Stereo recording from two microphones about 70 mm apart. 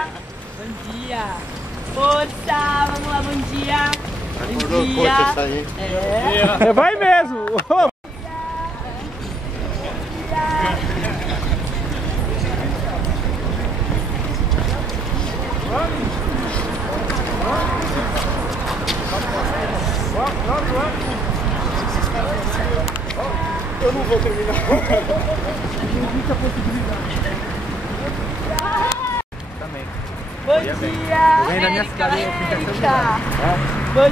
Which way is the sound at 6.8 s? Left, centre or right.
Centre.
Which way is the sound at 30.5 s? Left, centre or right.
Centre.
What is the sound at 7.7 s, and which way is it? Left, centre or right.
Speech, centre.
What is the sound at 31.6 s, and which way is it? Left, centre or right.
Speech, centre.